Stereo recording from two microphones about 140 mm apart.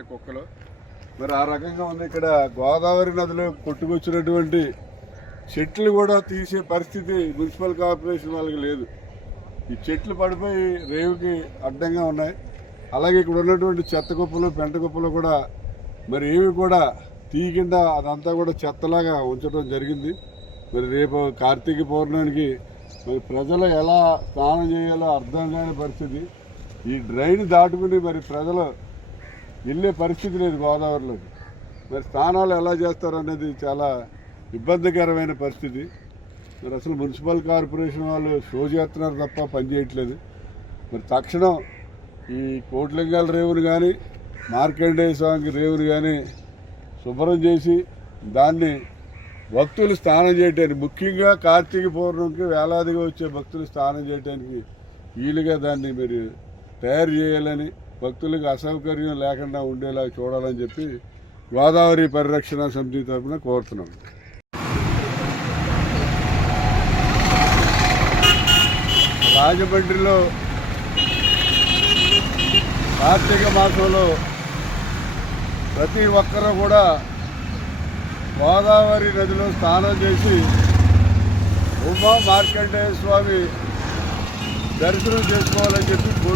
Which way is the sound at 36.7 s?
40° left (ahead or behind).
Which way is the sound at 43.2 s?
30° left (ahead or behind).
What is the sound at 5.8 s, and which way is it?
A man's voice, 25° left (ahead or behind).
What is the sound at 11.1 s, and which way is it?
Speech, 35° left (ahead or behind).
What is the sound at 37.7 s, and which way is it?
A man's voice, 30° left (ahead or behind).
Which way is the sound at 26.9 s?
30° left (ahead or behind).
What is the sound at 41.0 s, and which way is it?
A man's voice, 25° left (ahead or behind).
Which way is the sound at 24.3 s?
35° left (ahead or behind).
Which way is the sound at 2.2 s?
25° left (ahead or behind).